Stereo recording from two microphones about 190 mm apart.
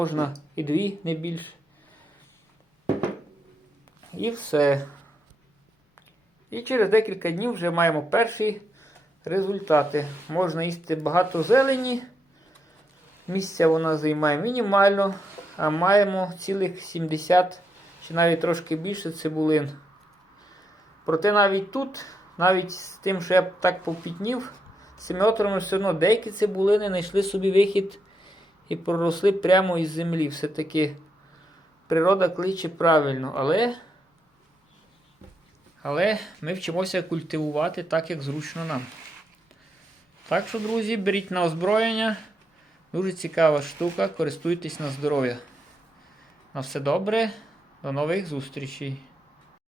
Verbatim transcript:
Можна і дві, не більше. І все. І через декілька днів вже маємо перші результати. Можна їсти багато зелені. Місця вона займає мінімально. А маємо цілих сімдесят чи навіть трошки більше цибулин. Проте навіть тут, навіть з тим, що я так попітнів, цими отворами все одно деякі цибулини знайшли собі вихід і проросли прямо із землі. Все-таки природа кличе правильно. Але, але ми вчимося культивувати так, як зручно нам. Так що, друзі, беріть на озброєння. Дуже цікава штука. Користуйтесь на здоров'я. На все добре. До нових зустрічей.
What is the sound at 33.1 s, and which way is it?
Speech, 20° left (ahead or behind).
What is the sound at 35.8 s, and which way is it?
Speech, centre (ahead or behind).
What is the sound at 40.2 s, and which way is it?
Speech, centre (ahead or behind).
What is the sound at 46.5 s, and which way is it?
Speech, centre (ahead or behind).